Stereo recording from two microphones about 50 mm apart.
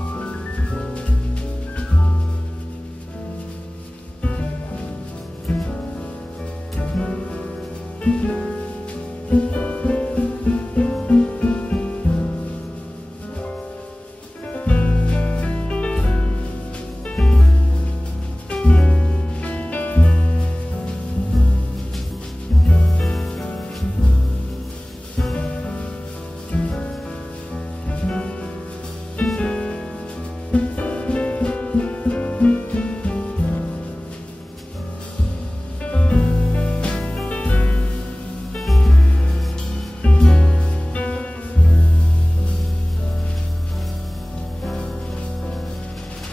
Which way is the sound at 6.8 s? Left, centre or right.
Left.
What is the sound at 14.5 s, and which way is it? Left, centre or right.
Music, left.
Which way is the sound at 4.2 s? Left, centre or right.
Left.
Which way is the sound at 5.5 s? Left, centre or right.
Centre.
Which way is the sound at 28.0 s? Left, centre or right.
Left.